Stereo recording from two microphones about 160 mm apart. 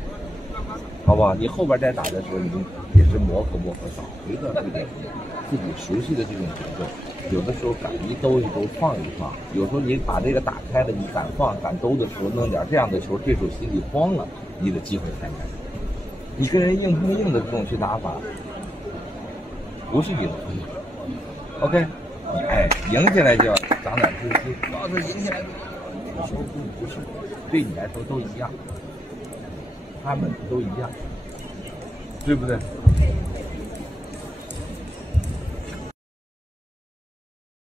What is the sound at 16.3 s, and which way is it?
Speech, 20° left (ahead or behind).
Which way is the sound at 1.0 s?
10° left (ahead or behind).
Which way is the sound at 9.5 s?
10° left (ahead or behind).